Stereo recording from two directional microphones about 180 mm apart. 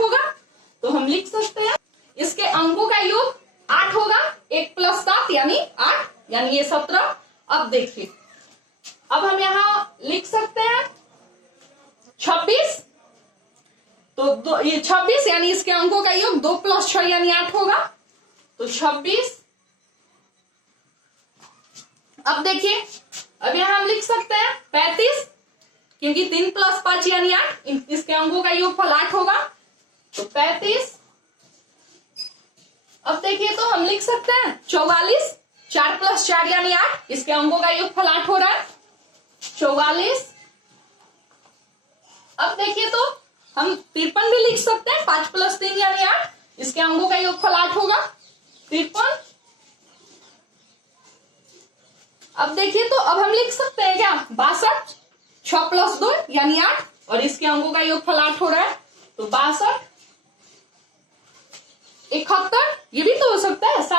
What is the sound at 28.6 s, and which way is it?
A woman's voice, 35° right (ahead or behind).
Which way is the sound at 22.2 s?
15° right (ahead or behind).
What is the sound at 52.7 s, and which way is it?
A woman's voice, 15° right (ahead or behind).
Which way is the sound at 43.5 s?
30° right (ahead or behind).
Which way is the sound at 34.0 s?
20° right (ahead or behind).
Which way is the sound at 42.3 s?
30° right (ahead or behind).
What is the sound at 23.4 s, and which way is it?
A woman's voice, 35° right (ahead or behind).